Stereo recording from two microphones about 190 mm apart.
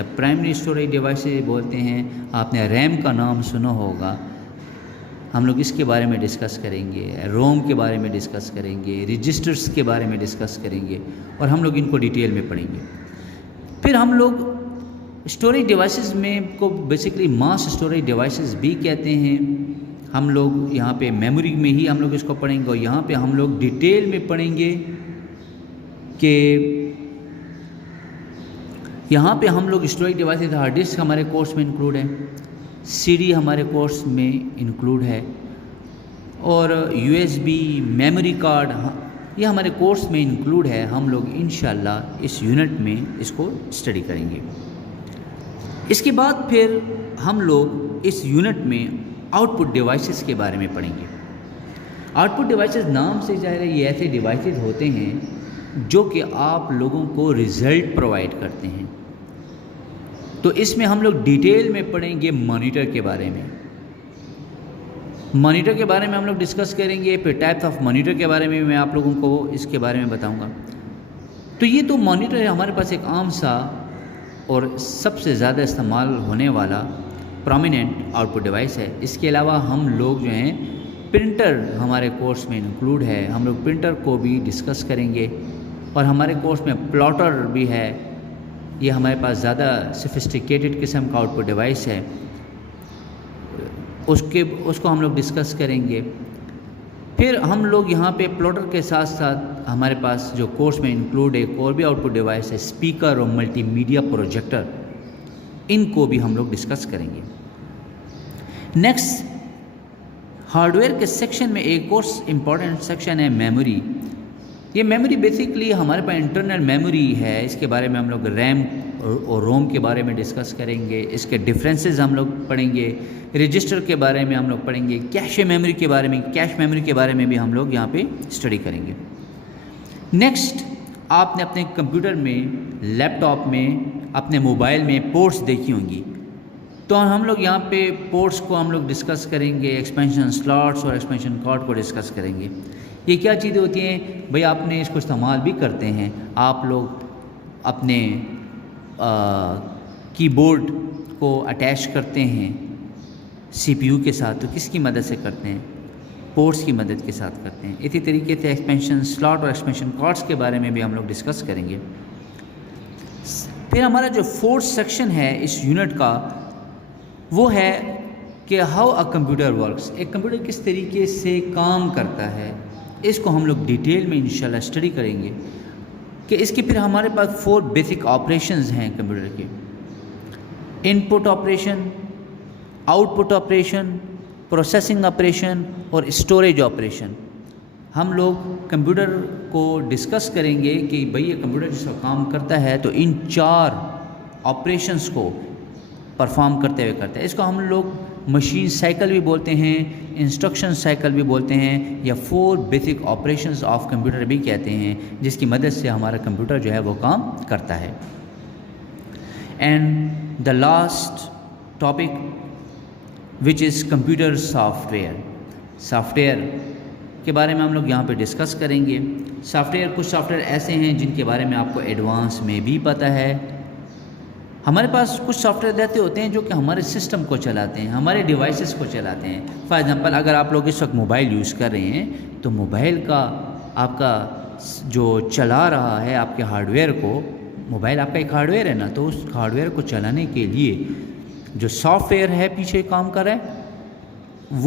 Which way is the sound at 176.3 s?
65° left (ahead or behind).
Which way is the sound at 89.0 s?
60° left (ahead or behind).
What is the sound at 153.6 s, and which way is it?
A man's voice, 65° left (ahead or behind).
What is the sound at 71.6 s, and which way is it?
A man's voice, 55° left (ahead or behind).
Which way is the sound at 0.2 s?
60° left (ahead or behind).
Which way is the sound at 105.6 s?
60° left (ahead or behind).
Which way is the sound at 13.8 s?
60° left (ahead or behind).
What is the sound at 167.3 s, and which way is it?
A man's voice, 65° left (ahead or behind).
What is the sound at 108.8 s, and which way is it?
A man's voice, 65° left (ahead or behind).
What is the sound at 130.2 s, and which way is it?
A man's voice, 60° left (ahead or behind).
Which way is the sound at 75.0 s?
55° left (ahead or behind).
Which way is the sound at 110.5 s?
70° left (ahead or behind).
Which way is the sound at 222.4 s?
65° left (ahead or behind).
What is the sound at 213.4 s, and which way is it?
A man's voice, 60° left (ahead or behind).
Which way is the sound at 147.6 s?
60° left (ahead or behind).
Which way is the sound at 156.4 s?
70° left (ahead or behind).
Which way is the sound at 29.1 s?
65° left (ahead or behind).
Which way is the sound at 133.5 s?
60° left (ahead or behind).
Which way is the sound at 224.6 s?
60° left (ahead or behind).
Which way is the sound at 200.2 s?
60° left (ahead or behind).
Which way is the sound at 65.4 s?
60° left (ahead or behind).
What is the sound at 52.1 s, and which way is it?
Speech, 55° left (ahead or behind).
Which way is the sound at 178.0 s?
65° left (ahead or behind).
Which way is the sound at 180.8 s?
65° left (ahead or behind).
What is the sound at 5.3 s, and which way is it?
Speech, 55° left (ahead or behind).